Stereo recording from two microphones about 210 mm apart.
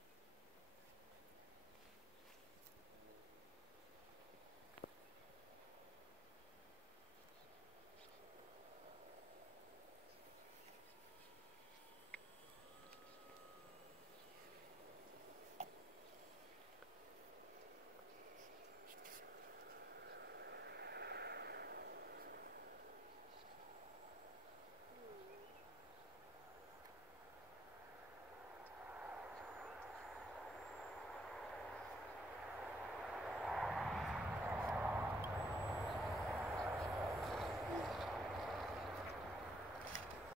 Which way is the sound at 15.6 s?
35° right (ahead or behind).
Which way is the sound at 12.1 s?
5° left (ahead or behind).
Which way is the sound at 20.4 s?
50° right (ahead or behind).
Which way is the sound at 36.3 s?
5° right (ahead or behind).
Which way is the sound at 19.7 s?
50° right (ahead or behind).